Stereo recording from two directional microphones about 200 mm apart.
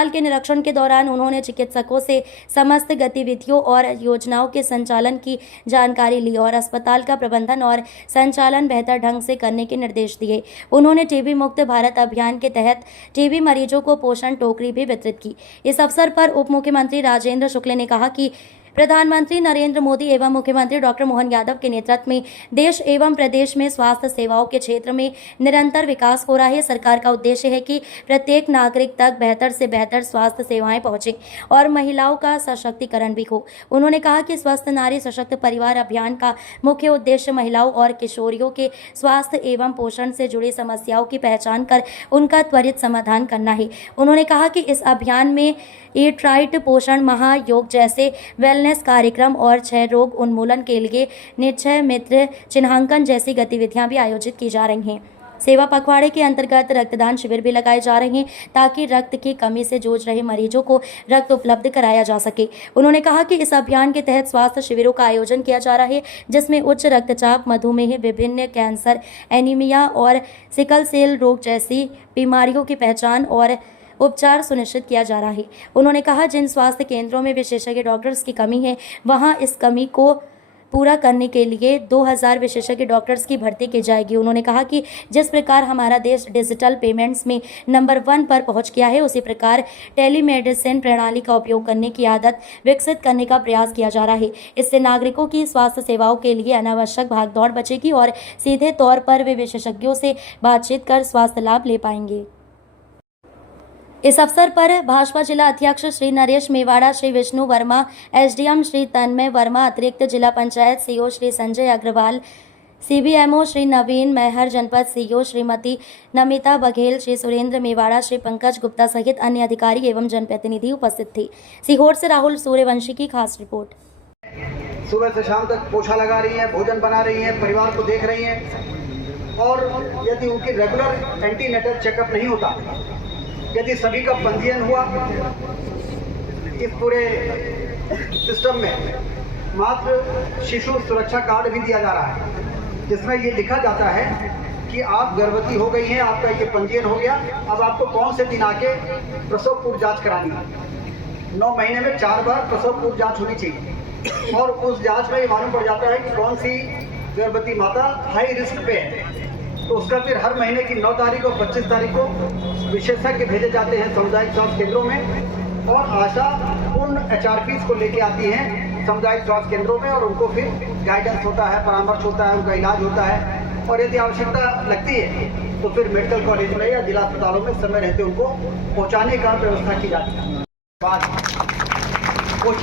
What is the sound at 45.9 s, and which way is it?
A woman's voice, 40° left (ahead or behind).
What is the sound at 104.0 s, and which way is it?
A woman's voice, 35° left (ahead or behind).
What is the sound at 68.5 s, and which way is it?
A woman's voice, 40° left (ahead or behind).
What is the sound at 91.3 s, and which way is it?
A woman's voice, 35° left (ahead or behind).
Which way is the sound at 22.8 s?
40° left (ahead or behind).